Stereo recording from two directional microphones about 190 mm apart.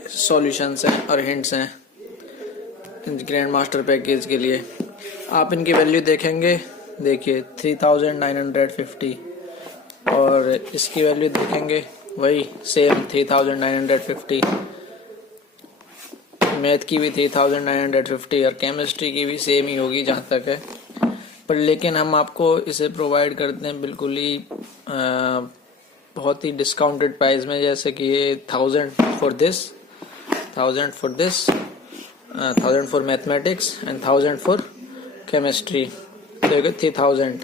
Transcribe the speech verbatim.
Solutions हैं और hints हैं ग्रैंड मास्टर पैकेज के लिए। आप इनकी वैल्यू देखेंगे, देखिए three thousand nine hundred fifty, और इसकी वैल्यू देखेंगे वही same three thousand nine hundred fifty. Math की भी three thousand nine hundred fifty और केमिस्ट्री की भी सेम ही होगी जहाँ तक है, पर लेकिन हम आपको इसे प्रोवाइड करते हैं बिल्कुल ही आ, बहुत ही डिस्काउंटेड प्राइस में, जैसे कि ये thousand for this, thousand for this, thousand for mathematics and thousand for chemistry, तो थ्री थाउजेंड।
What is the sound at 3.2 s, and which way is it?
Speech, 40° left (ahead or behind).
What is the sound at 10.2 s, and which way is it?
Speech, 30° left (ahead or behind).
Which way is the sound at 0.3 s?
40° left (ahead or behind).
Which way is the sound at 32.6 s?
25° left (ahead or behind).